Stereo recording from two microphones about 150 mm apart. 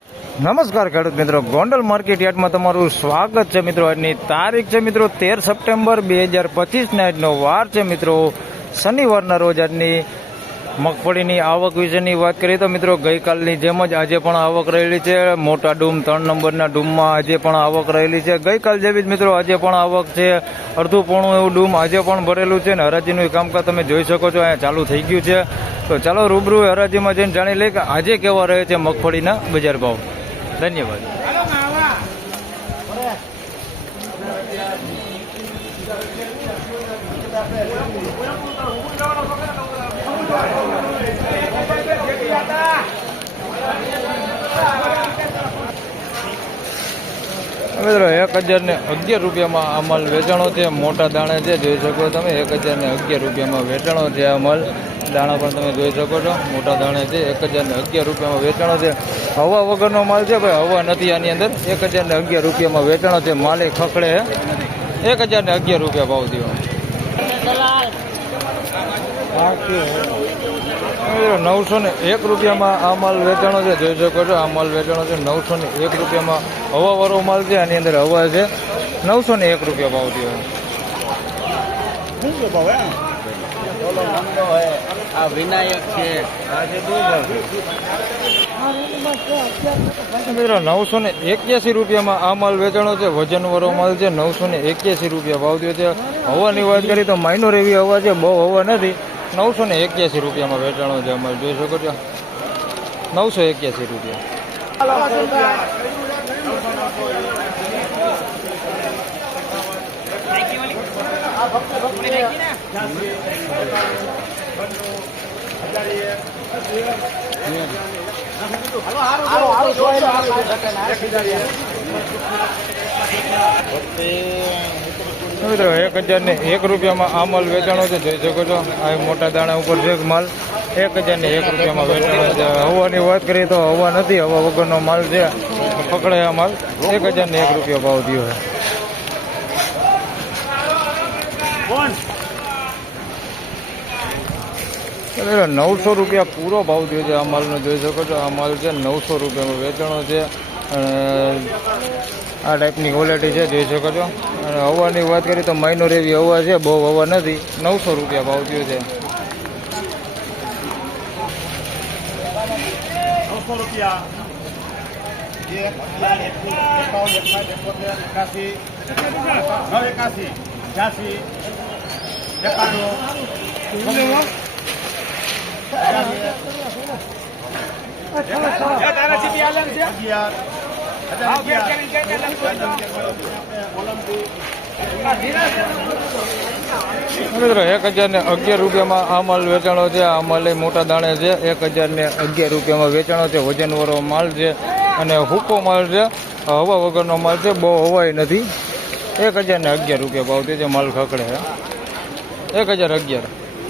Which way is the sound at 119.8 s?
15° left (ahead or behind).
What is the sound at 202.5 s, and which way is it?
Speech, 5° left (ahead or behind).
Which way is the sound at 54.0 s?
10° left (ahead or behind).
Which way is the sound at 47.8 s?
15° left (ahead or behind).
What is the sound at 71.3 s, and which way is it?
Speech, centre (ahead or behind).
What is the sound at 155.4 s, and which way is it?
Speech, 20° left (ahead or behind).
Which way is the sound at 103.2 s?
5° left (ahead or behind).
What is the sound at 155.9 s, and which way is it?
Speech, 30° left (ahead or behind).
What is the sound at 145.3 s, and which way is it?
Speech, 20° left (ahead or behind).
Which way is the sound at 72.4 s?
15° left (ahead or behind).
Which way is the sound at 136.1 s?
5° left (ahead or behind).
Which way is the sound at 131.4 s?
70° left (ahead or behind).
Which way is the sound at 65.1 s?
5° left (ahead or behind).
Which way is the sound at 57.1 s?
5° left (ahead or behind).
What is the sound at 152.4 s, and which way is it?
Speech, 25° left (ahead or behind).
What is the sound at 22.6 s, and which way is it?
Speech, 10° left (ahead or behind).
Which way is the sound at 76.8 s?
5° left (ahead or behind).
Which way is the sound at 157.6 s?
10° left (ahead or behind).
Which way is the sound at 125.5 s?
15° left (ahead or behind).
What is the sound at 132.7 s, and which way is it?
Speech, 10° left (ahead or behind).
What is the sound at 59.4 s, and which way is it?
Speech, 20° left (ahead or behind).